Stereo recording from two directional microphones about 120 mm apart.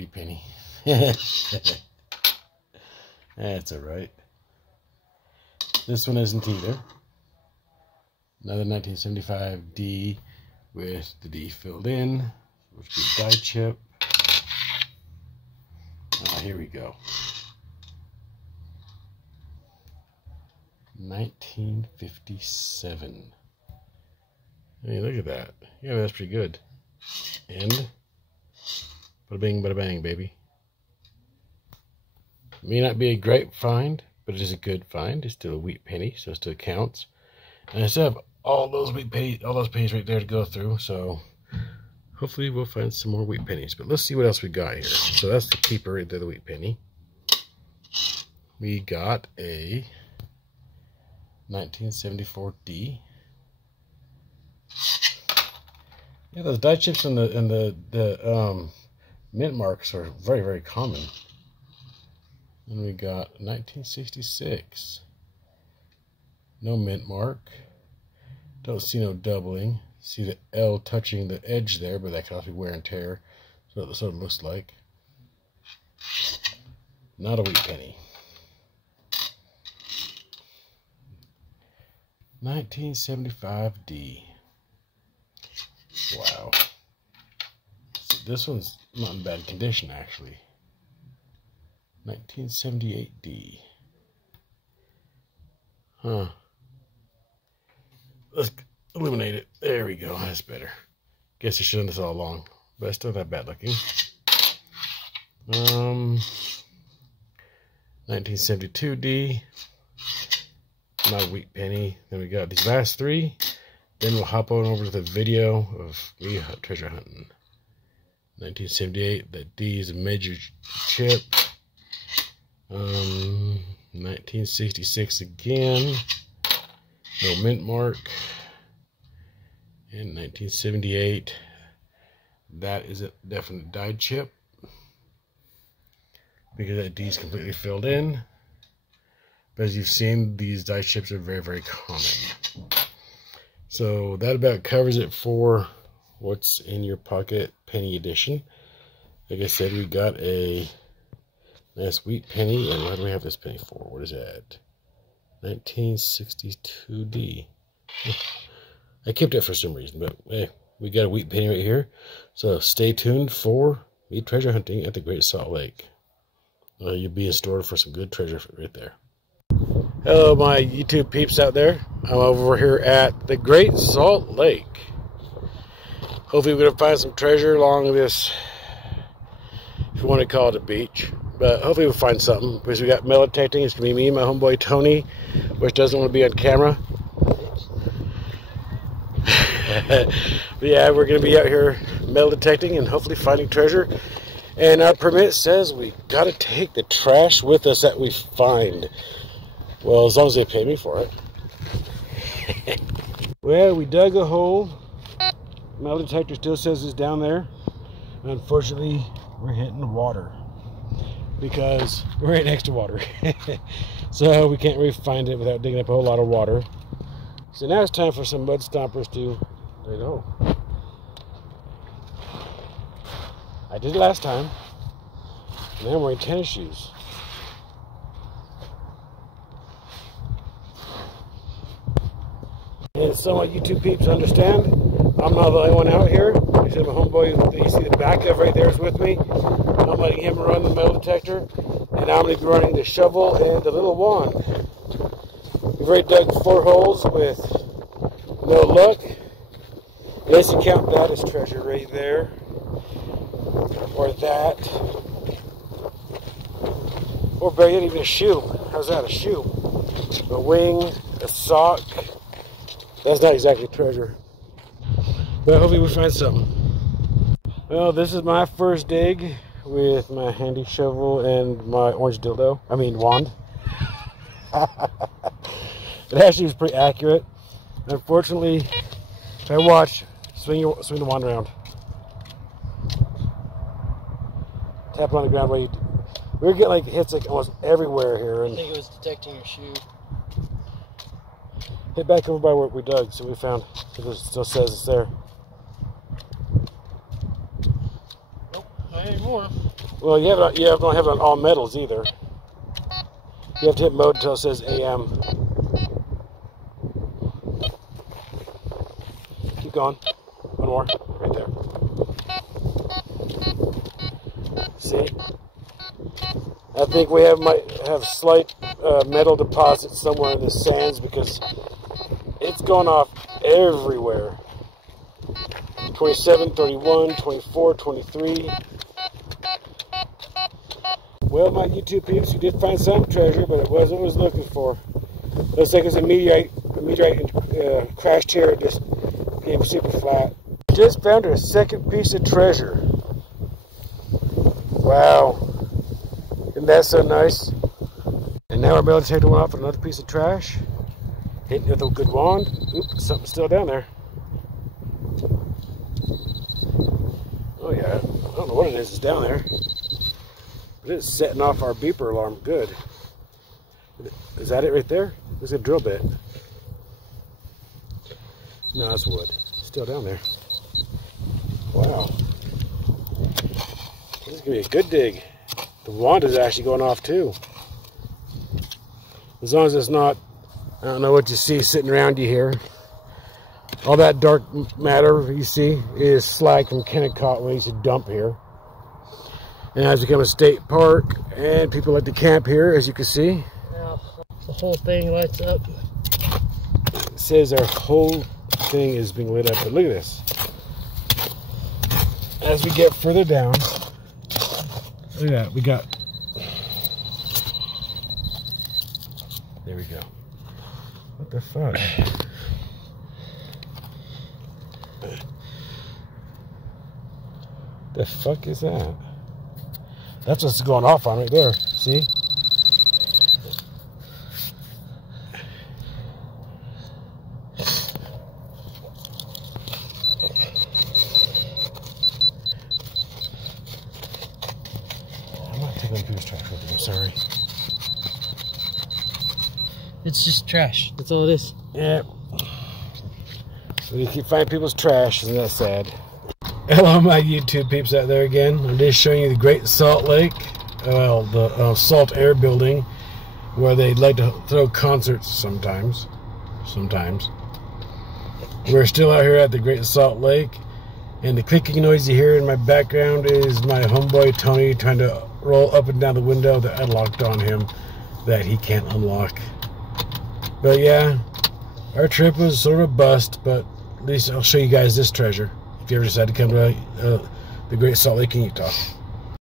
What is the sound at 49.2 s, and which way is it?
Speech, 25° right (ahead or behind).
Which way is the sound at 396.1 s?
10° right (ahead or behind).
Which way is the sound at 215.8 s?
50° right (ahead or behind).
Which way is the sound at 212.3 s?
70° right (ahead or behind).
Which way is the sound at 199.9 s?
55° right (ahead or behind).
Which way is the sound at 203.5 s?
30° right (ahead or behind).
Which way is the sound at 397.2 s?
5° right (ahead or behind).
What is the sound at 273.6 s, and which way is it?
Fowl, 15° right (ahead or behind).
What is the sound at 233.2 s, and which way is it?
Speech, 20° right (ahead or behind).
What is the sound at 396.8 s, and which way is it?
Keys jangling, 20° right (ahead or behind).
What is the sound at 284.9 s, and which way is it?
Speech, 25° right (ahead or behind).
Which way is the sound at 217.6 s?
30° right (ahead or behind).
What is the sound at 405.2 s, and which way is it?
Speech, 10° left (ahead or behind).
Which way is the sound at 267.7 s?
15° right (ahead or behind).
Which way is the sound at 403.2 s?
30° right (ahead or behind).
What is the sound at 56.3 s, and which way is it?
Speech, 30° right (ahead or behind).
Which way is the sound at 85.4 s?
30° right (ahead or behind).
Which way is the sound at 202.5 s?
15° left (ahead or behind).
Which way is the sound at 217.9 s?
50° right (ahead or behind).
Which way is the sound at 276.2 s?
15° right (ahead or behind).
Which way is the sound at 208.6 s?
10° right (ahead or behind).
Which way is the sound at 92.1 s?
35° right (ahead or behind).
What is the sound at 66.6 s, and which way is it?
Speech, 45° right (ahead or behind).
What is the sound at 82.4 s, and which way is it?
Speech, 25° right (ahead or behind).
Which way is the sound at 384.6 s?
30° right (ahead or behind).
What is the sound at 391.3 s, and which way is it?
Speech, 25° right (ahead or behind).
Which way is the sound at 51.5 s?
30° right (ahead or behind).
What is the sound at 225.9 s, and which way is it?
Speech, 30° right (ahead or behind).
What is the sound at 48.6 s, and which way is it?
Speech, centre (ahead or behind).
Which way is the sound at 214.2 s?
55° right (ahead or behind).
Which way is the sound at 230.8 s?
30° right (ahead or behind).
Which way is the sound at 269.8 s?
20° right (ahead or behind).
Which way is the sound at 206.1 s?
25° right (ahead or behind).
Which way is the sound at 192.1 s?
20° right (ahead or behind).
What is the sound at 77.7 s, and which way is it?
Coin, 35° right (ahead or behind).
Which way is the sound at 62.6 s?
40° right (ahead or behind).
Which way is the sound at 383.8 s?
15° right (ahead or behind).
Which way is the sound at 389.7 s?
20° right (ahead or behind).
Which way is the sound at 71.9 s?
40° right (ahead or behind).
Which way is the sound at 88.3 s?
25° right (ahead or behind).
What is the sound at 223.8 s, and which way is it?
Speech, 30° right (ahead or behind).